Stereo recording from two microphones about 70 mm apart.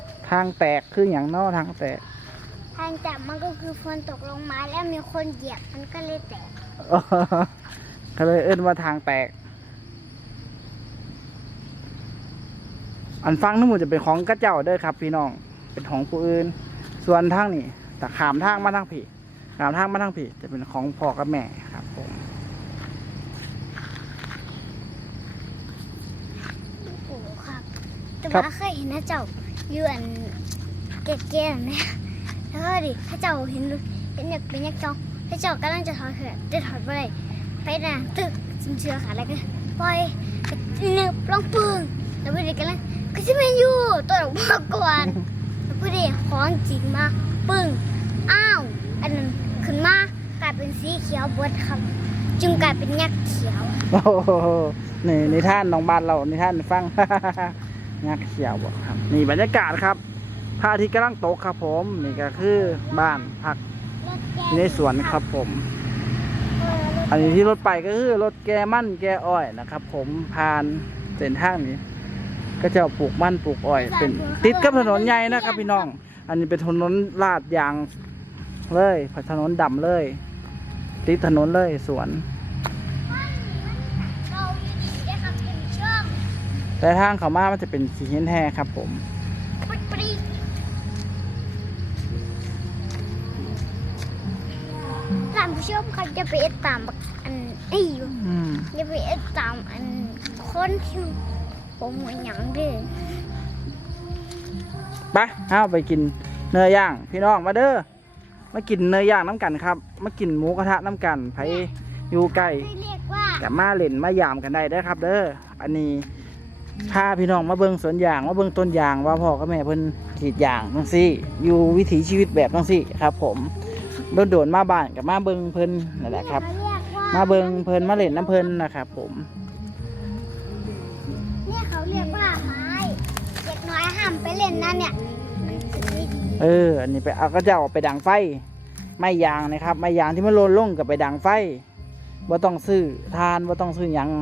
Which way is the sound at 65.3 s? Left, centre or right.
Right.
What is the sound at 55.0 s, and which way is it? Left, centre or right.
A child's voice, right.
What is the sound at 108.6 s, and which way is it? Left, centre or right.
Speech, centre.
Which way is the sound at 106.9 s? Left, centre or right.
Centre.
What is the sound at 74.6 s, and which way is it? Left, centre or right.
Speech, centre.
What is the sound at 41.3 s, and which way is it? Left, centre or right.
A child's voice, centre.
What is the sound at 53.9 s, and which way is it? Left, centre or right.
A child's voice, centre.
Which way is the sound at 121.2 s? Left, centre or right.
Left.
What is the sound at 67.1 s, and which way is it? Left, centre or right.
Speech, right.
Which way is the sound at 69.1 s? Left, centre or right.
Centre.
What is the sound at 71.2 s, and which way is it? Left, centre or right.
Speech, right.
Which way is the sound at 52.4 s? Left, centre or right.
Centre.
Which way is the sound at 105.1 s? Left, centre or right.
Centre.